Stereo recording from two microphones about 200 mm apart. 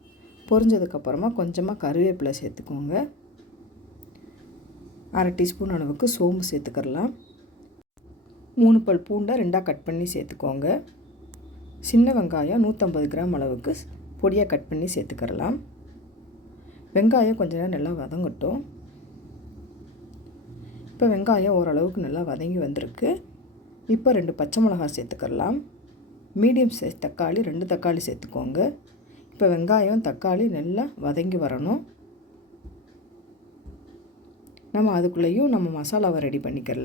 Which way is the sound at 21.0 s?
35° left (ahead or behind).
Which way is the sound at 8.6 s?
35° left (ahead or behind).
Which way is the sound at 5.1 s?
40° left (ahead or behind).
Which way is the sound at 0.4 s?
40° left (ahead or behind).